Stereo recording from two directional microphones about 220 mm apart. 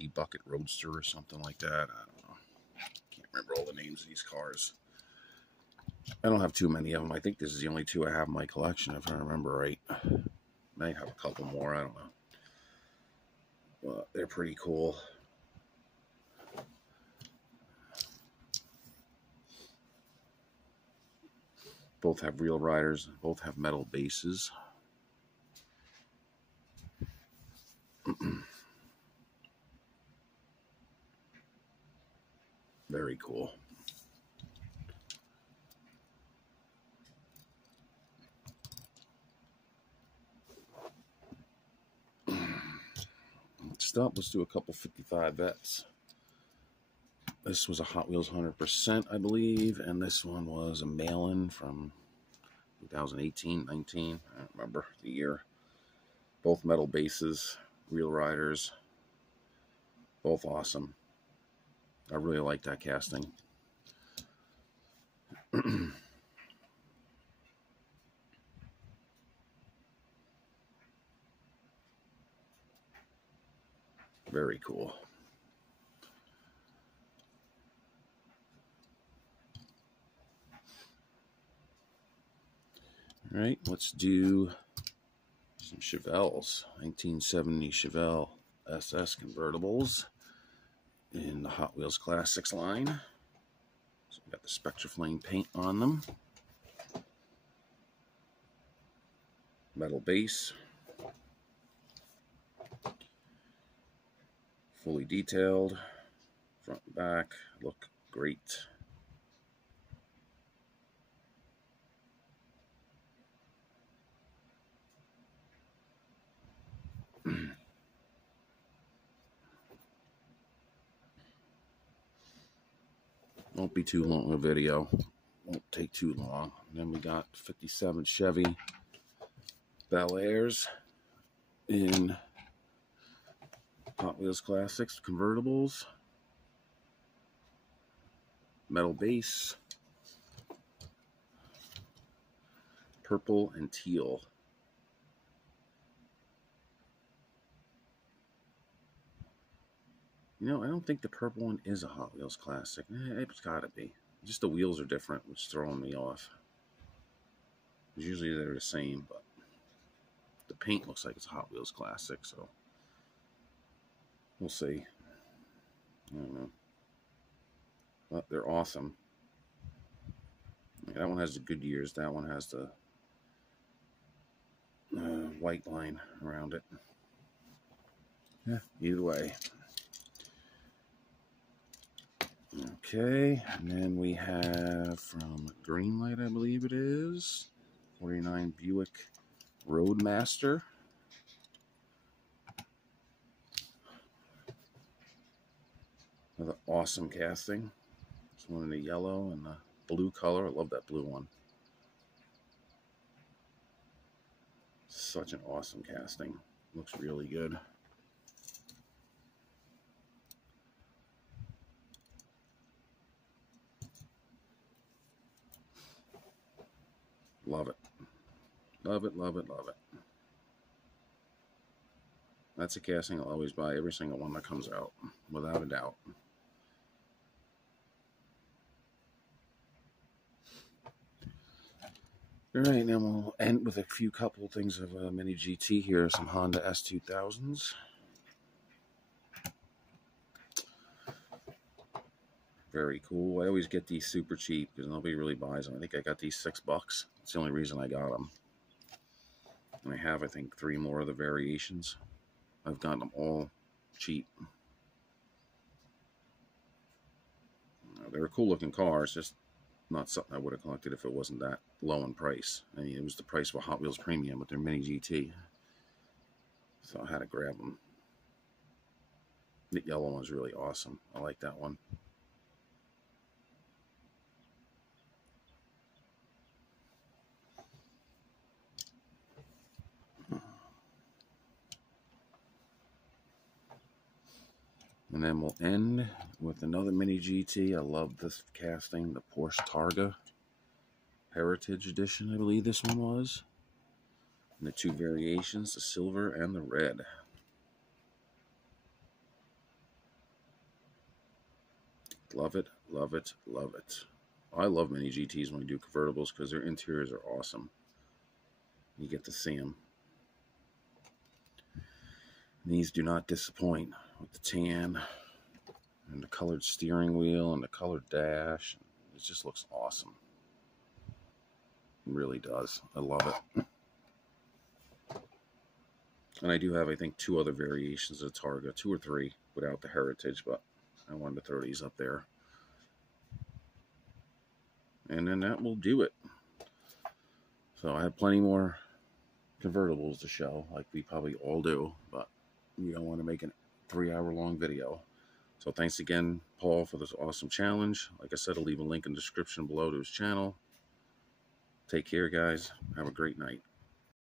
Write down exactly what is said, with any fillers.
Bucket Roadster or something like that. I don't know. Can't remember all the names of these cars. I don't have too many of them. I think this is the only two I have in my collection, if I remember right. Might have a couple more. I don't know. But they're pretty cool. Both have real riders. Both have metal bases. Very cool. Next up, let's do a couple fifty-five vets. This was a Hot Wheels one hundred percent, I believe, and this one was a mail-in from two thousand eighteen, nineteen. I don't remember the year. Both metal bases, real riders, both awesome. I really like that casting. Very cool. All right, let's do some Chevelles. nineteen seventy Chevelle S S convertibles in the Hot Wheels Classics line. So we got the Spectraflame paint on them. Metal base. Fully detailed. Front and back look great. Won't be too long a video. Won't take too long. And then we got fifty-seven Chevy Bel Airs in Hot Wheels Classics convertibles. Metal base. Purple and teal. You know, I don't think the purple one is a Hot Wheels Classic. Eh, it's got to be. Just the wheels are different, which is throwing me off. Usually they're the same, but the paint looks like it's a Hot Wheels Classic, so we'll see. I don't know. But they're awesome. That one has the Goodyears. That one has the uh, white line around it. Yeah, either way. Okay, and then we have from Greenlight, I believe it is, forty-nine Buick Roadmaster. Another awesome casting. This one in the yellow and the blue color. I love that blue one. Such an awesome casting. Looks really good. Love it. Love it, love it, love it. That's a casting I'll always buy every single one that comes out, without a doubt. All right, now we'll end with a few couple things of uh, Mini G T here. Some Honda S two thousands. Very cool. I always get these super cheap because nobody really buys them. I think I got these six bucks. That's the only reason I got them. And I have, I think, three more of the variations. I've gotten them all cheap. They're a cool looking car. It's just not something I would have collected if it wasn't that low in price. I mean, it was the price of a Hot Wheels Premium with their Mini G T. So I had to grab them. The yellow one's really awesome. I like that one. And then we'll end with another Mini G T. I love this casting, the Porsche Targa Heritage Edition, I believe this one was. And the two variations, the silver and the red. Love it, love it, love it. I love Mini G Ts when we do convertibles because their interiors are awesome. You get to see them. And these do not disappoint with the tan and the colored steering wheel and the colored dash. It just looks awesome. It really does. I love it. And I do have, I think, two other variations of Targa, two or three without the Heritage, but I wanted to throw these up there. And then that will do it. So I have plenty more convertibles to show, like we probably all do, but we don't want to make a three hour long video. So thanks again, Paul, for this awesome challenge. Like I said, I'll leave a link in the description below to his channel. Take care, guys. Have a great night.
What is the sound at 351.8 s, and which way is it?
Speech, centre (ahead or behind).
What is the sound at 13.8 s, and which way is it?
Speech, centre (ahead or behind).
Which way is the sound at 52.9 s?
Centre (ahead or behind).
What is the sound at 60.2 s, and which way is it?
Speech, centre (ahead or behind).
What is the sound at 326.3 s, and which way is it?
Speech, centre (ahead or behind).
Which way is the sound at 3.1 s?
15° left (ahead or behind).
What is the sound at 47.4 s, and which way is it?
Speech, 30° left (ahead or behind).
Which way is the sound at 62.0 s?
5° left (ahead or behind).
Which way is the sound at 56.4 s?
Centre (ahead or behind).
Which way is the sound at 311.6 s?
Centre (ahead or behind).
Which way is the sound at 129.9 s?
Centre (ahead or behind).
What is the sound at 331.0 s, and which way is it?
Speech, centre (ahead or behind).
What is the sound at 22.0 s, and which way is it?
Speech, centre (ahead or behind).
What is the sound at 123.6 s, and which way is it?
Speech, 5° left (ahead or behind).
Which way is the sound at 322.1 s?
5° right (ahead or behind).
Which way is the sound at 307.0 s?
Centre (ahead or behind).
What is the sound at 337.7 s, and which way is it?
Speech, 5° right (ahead or behind).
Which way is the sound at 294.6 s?
Centre (ahead or behind).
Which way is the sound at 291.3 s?
Centre (ahead or behind).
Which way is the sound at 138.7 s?
Centre (ahead or behind).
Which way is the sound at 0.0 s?
5° left (ahead or behind).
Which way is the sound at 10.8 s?
5° left (ahead or behind).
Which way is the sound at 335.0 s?
Centre (ahead or behind).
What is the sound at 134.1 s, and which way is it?
Speech, centre (ahead or behind).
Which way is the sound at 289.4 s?
20° left (ahead or behind).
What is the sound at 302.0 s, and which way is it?
Speech, centre (ahead or behind).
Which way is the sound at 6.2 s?
20° left (ahead or behind).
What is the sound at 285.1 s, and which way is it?
Speech, 15° left (ahead or behind).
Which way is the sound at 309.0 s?
Centre (ahead or behind).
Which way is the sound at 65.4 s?
5° left (ahead or behind).